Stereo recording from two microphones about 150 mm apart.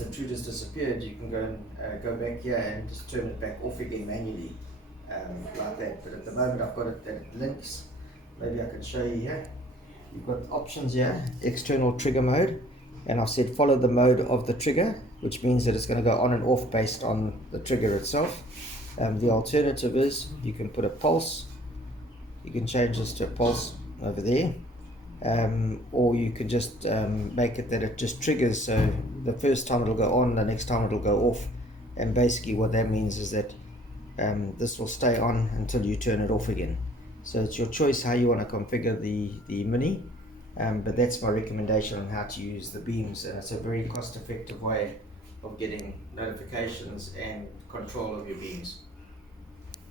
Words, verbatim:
the true just disappeared, you can go and uh, go back here and just turn it back off again manually, um, like that. But at the moment I've got it that it links. Maybe I can show you here. You've got options here, external trigger mode, and I've said follow the mode of the trigger, which means that it's going to go on and off based on the trigger itself. Um, the alternative is you can put a pulse. You can change this to a pulse over there, um, or you can just um, make it that it just triggers, so the first time it'll go on, the next time it'll go off, and basically what that means is that um, this will stay on until you turn it off again. So it's your choice how you want to configure the, the Mini, um, but that's my recommendation on how to use the beams, and it's a very cost effective way of getting notifications and control of your beams.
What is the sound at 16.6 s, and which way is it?
Speech, 40° left (ahead or behind).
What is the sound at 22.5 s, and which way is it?
Speech, 45° left (ahead or behind).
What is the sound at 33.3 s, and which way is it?
Speech, 55° left (ahead or behind).